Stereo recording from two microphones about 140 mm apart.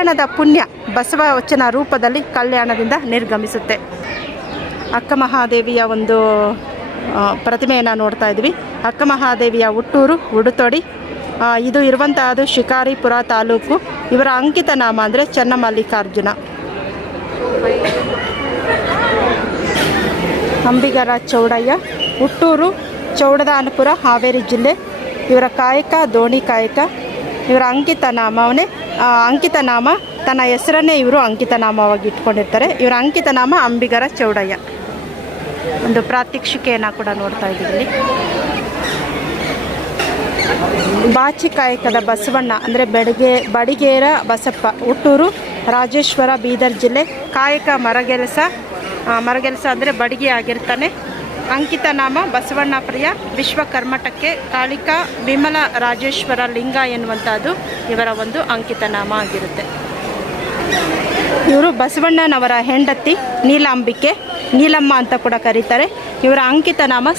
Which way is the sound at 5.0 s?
30° left (ahead or behind).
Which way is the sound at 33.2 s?
25° left (ahead or behind).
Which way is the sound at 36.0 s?
Centre (ahead or behind).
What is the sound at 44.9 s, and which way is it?
Speech, 35° left (ahead or behind).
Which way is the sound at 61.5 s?
30° left (ahead or behind).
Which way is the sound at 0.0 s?
20° left (ahead or behind).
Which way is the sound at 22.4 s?
35° left (ahead or behind).